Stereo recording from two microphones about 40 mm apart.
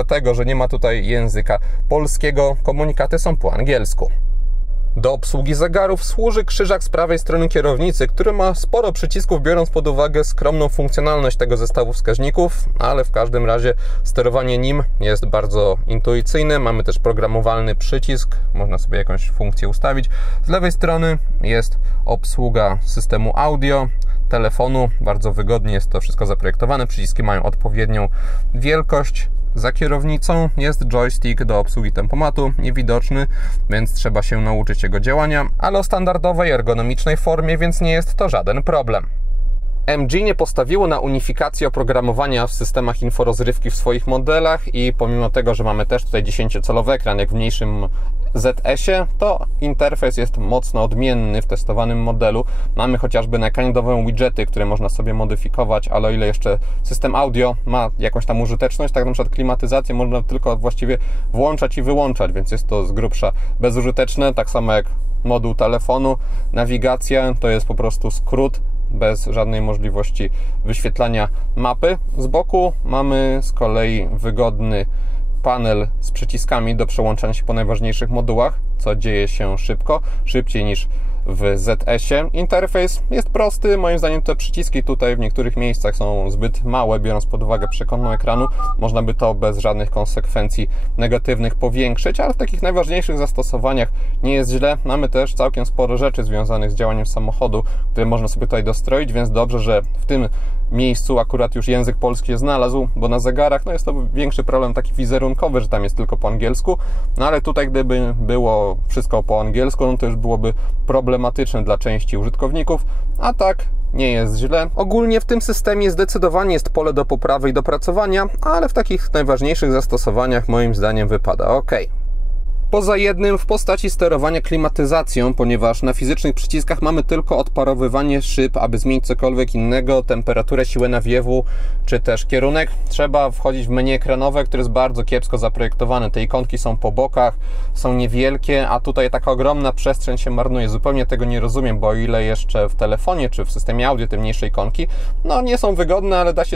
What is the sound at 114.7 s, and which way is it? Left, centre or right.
Speech, centre.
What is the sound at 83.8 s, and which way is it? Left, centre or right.
Speech, left.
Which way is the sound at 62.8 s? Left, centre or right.
Left.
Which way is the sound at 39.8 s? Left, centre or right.
Left.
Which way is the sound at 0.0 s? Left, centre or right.
Centre.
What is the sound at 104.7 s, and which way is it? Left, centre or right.
Speech, left.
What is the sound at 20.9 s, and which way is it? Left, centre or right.
Speech, centre.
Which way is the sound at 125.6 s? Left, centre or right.
Centre.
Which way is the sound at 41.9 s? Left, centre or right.
Left.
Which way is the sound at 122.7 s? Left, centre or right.
Centre.